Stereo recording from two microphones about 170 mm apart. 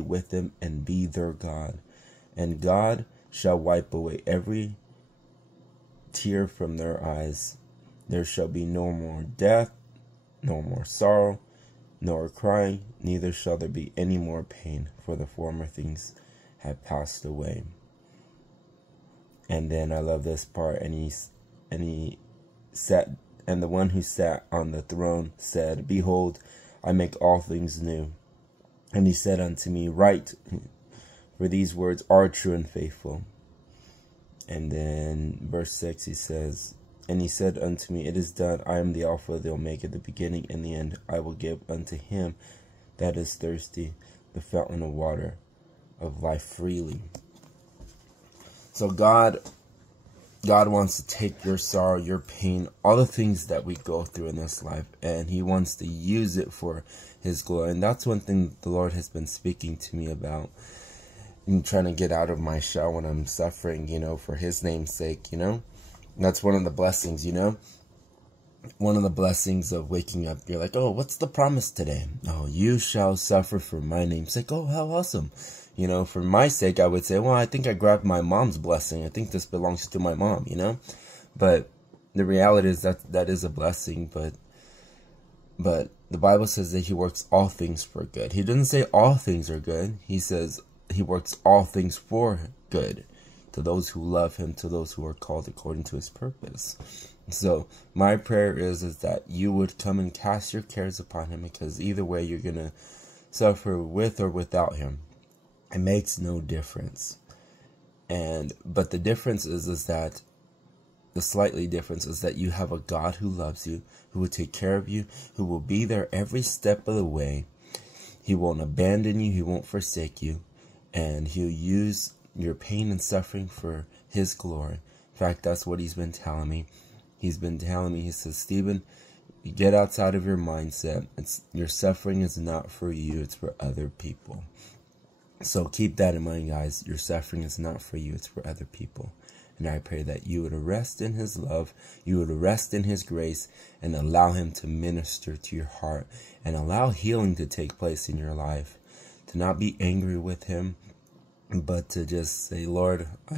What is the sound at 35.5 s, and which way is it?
Speech, 55° left (ahead or behind).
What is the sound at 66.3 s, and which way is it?
Speech, 15° left (ahead or behind).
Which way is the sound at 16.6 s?
55° left (ahead or behind).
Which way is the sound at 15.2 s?
10° left (ahead or behind).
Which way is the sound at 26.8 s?
55° left (ahead or behind).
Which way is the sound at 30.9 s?
60° left (ahead or behind).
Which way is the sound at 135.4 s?
15° left (ahead or behind).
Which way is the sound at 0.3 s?
60° left (ahead or behind).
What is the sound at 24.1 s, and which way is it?
Speech, 55° left (ahead or behind).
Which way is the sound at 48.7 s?
15° left (ahead or behind).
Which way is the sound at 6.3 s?
60° left (ahead or behind).